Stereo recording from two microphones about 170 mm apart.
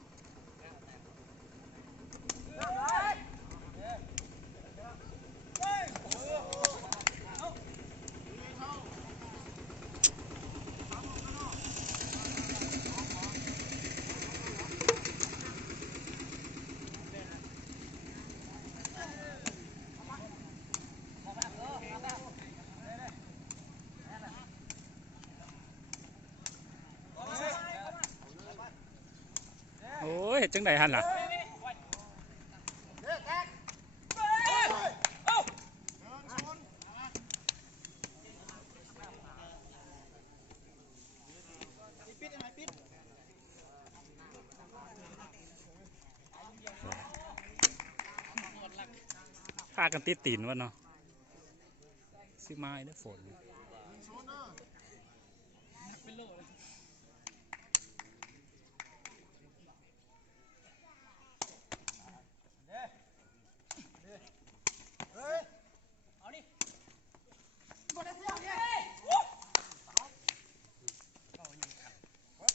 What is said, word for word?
เฮ็ดจังได๋หั่นล่ะพากันติดตีนวะเนาะสิไม้เด้อฝน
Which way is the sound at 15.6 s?
55° right (ahead or behind).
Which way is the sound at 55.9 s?
40° left (ahead or behind).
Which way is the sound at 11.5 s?
45° right (ahead or behind).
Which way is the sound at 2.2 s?
Centre (ahead or behind).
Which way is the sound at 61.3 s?
Centre (ahead or behind).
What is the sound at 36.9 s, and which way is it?
Honk, 35° left (ahead or behind).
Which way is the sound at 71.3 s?
40° left (ahead or behind).